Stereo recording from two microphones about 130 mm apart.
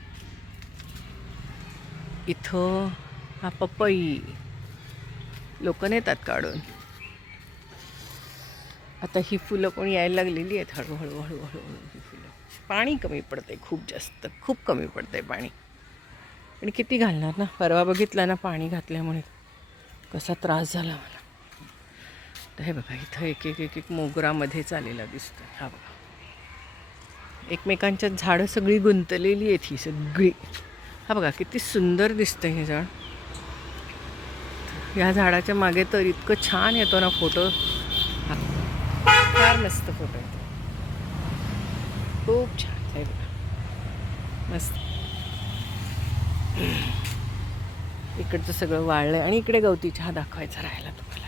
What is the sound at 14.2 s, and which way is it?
Speech, 25° right (ahead or behind).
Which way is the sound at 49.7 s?
25° right (ahead or behind).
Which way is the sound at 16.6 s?
25° right (ahead or behind).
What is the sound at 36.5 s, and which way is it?
Speech, centre (ahead or behind).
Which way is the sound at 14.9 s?
5° right (ahead or behind).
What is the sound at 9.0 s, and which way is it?
Speech, 30° right (ahead or behind).